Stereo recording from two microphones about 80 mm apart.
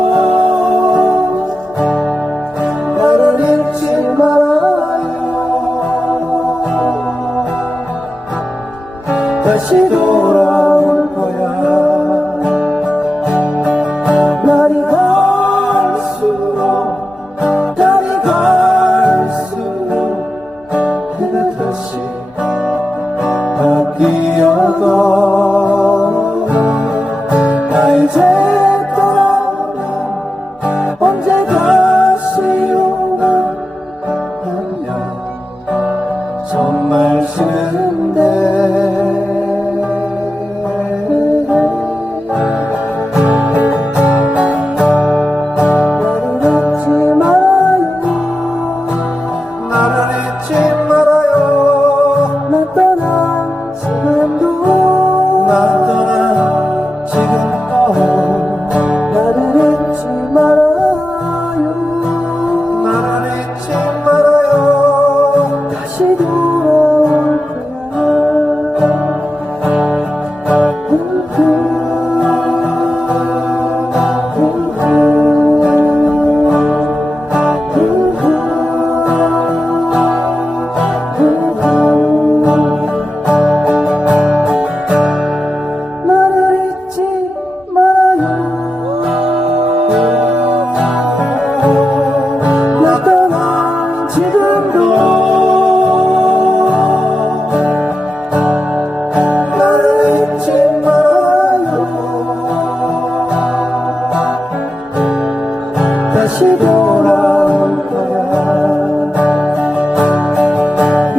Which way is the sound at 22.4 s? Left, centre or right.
Centre.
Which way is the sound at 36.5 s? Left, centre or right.
Centre.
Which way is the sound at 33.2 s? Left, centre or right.
Centre.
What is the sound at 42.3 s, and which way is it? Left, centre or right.
Music, centre.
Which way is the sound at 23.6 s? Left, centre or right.
Centre.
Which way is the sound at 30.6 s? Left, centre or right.
Centre.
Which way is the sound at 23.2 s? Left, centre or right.
Centre.